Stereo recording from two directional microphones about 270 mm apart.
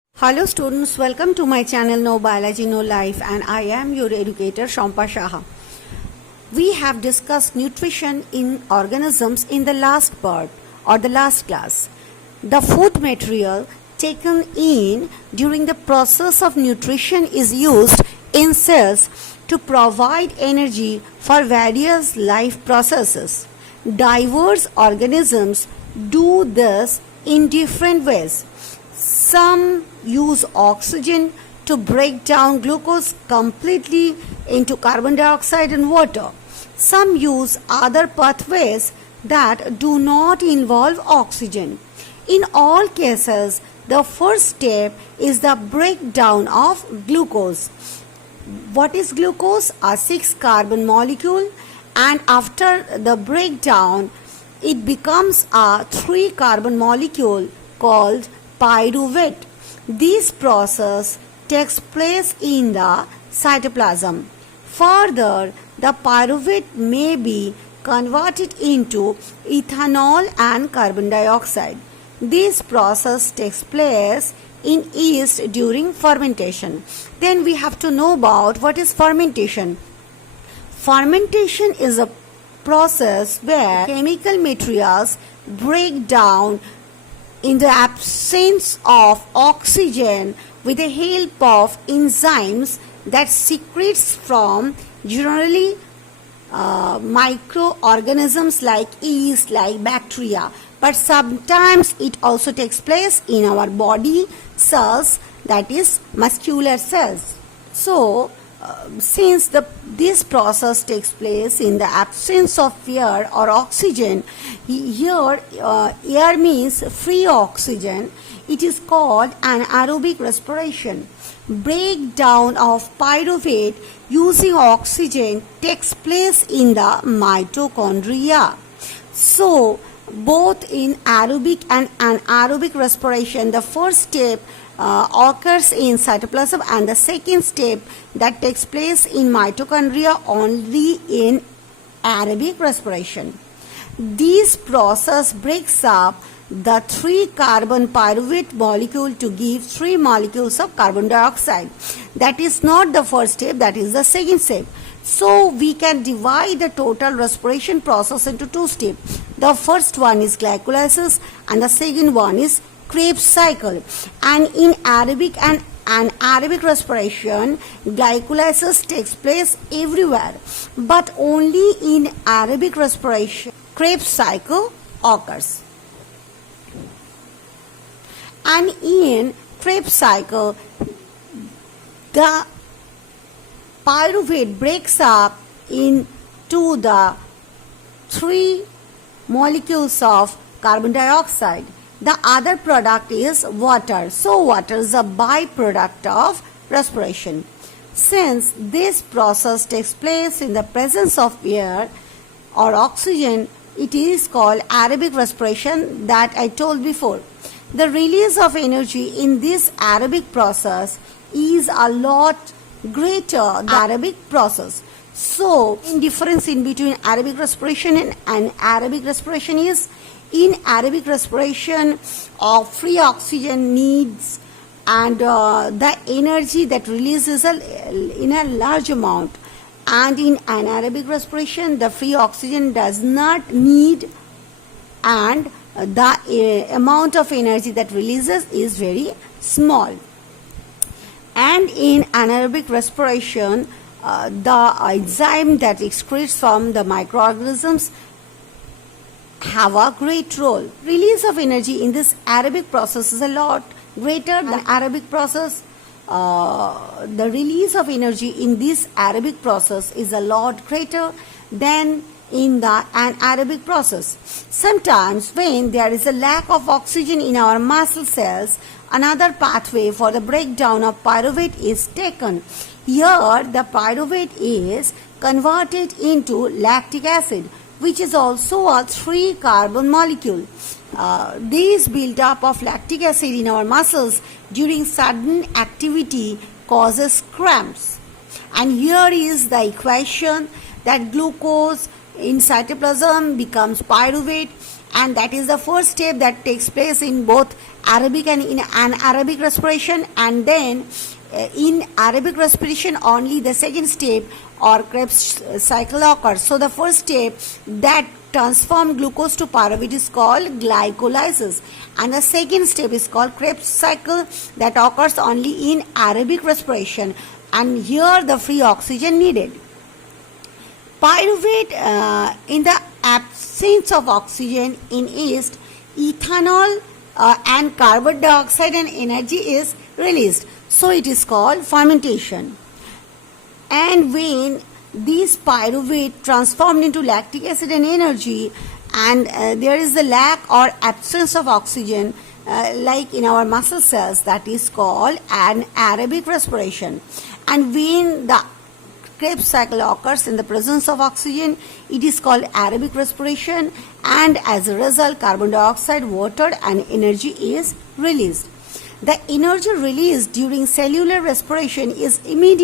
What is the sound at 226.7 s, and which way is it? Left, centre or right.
A woman's voice, left.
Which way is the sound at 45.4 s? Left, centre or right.
Left.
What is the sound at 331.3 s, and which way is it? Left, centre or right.
A woman's voice, left.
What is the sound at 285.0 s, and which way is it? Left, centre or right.
A woman's voice, left.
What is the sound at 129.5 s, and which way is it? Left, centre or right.
Speech, left.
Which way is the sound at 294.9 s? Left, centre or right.
Left.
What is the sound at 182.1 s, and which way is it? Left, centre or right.
A woman's voice, left.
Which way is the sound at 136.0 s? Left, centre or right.
Left.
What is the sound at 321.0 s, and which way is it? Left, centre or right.
A woman's voice, left.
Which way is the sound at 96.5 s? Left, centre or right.
Left.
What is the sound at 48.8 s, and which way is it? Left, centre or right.
A woman's voice, left.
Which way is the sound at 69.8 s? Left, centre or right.
Left.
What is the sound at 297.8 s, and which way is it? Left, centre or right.
A woman's voice, left.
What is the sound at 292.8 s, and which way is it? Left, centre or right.
A woman's voice, left.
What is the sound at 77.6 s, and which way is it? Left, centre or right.
A woman's voice, left.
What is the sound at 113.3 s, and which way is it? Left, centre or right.
A woman's voice, left.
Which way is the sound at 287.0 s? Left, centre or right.
Left.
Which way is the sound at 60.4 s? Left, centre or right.
Left.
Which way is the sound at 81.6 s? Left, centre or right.
Left.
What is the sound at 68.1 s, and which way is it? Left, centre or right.
A woman's voice, left.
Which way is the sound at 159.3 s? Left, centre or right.
Left.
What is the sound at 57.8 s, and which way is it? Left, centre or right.
Speech, left.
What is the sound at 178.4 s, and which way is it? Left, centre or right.
A child's voice, centre.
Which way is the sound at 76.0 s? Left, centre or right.
Left.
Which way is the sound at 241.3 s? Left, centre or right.
Centre.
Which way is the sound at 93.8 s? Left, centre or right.
Left.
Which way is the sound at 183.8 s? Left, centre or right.
Centre.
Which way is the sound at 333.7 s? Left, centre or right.
Centre.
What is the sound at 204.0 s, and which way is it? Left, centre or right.
A woman's voice, left.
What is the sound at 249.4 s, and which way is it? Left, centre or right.
A woman's voice, left.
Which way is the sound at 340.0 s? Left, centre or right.
Left.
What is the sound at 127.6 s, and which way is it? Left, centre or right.
Speech, left.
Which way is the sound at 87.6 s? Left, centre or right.
Left.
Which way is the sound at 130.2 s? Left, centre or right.
Left.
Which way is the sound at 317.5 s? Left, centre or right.
Left.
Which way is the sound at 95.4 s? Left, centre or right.
Left.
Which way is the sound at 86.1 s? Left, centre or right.
Left.